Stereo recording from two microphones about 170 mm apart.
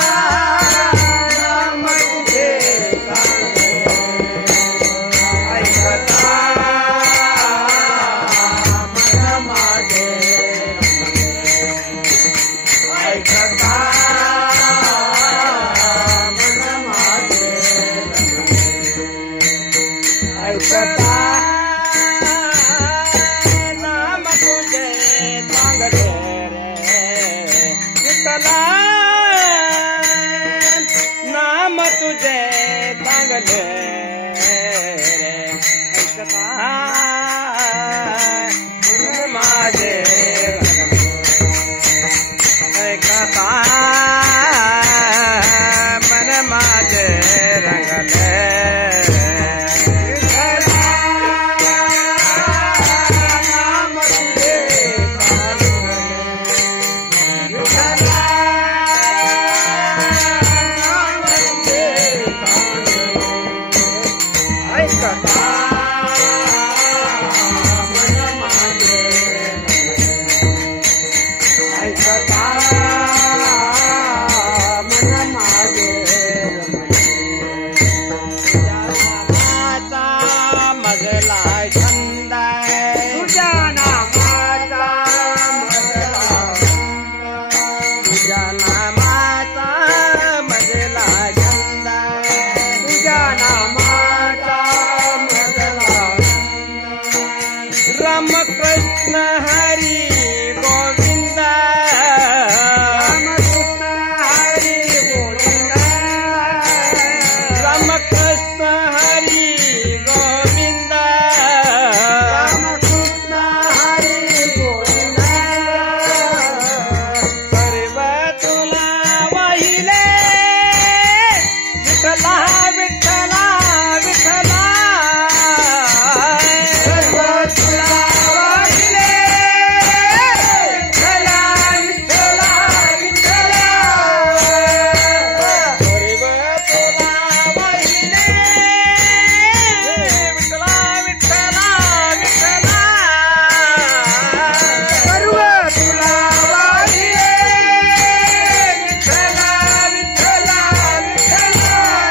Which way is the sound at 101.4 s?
25° right (ahead or behind).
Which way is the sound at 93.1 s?
10° left (ahead or behind).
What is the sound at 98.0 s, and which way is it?
Music, 20° right (ahead or behind).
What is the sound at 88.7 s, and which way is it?
Music, 20° right (ahead or behind).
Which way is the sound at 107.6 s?
25° right (ahead or behind).